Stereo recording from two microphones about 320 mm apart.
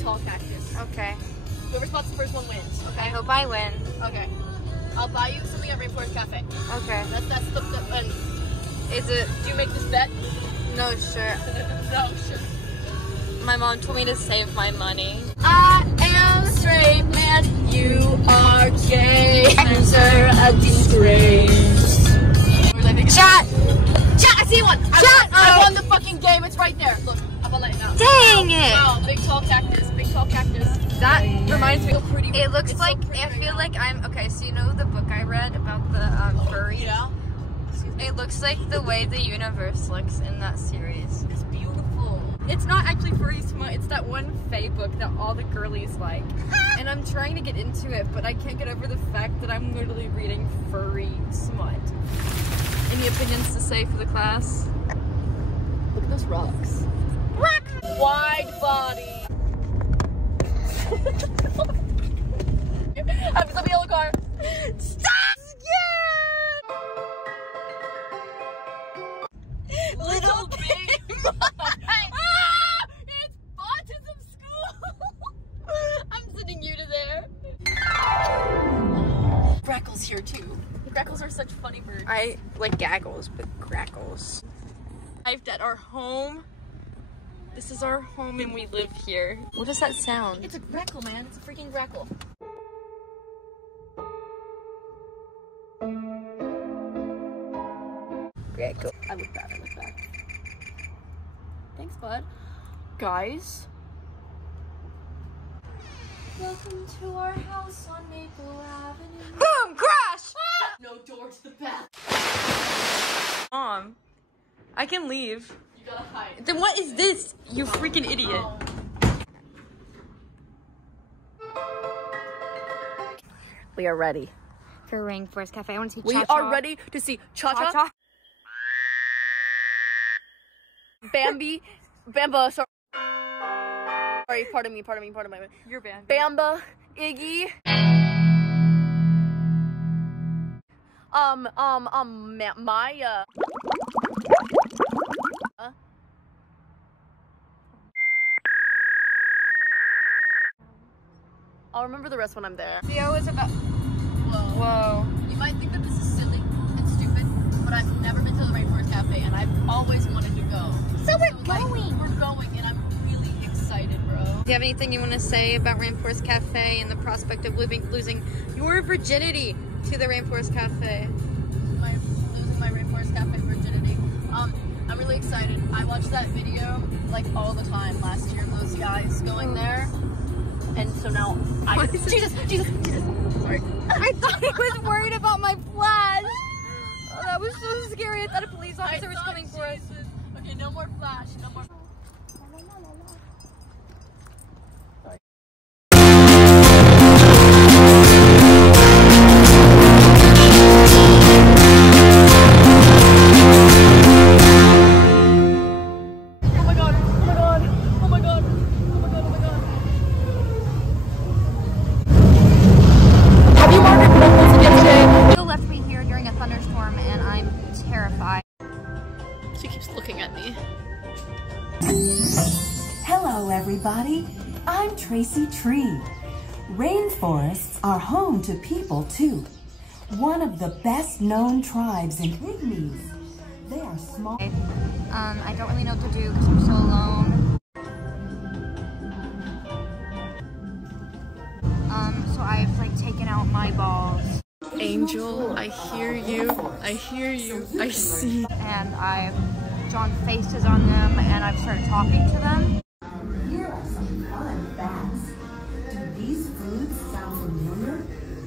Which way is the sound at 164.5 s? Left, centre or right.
Left.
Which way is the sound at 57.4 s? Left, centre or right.
Centre.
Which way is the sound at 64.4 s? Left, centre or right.
Centre.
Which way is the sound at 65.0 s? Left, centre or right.
Centre.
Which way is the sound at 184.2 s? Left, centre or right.
Centre.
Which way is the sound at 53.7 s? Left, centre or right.
Left.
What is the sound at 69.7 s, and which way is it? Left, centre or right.
Vehicle, centre.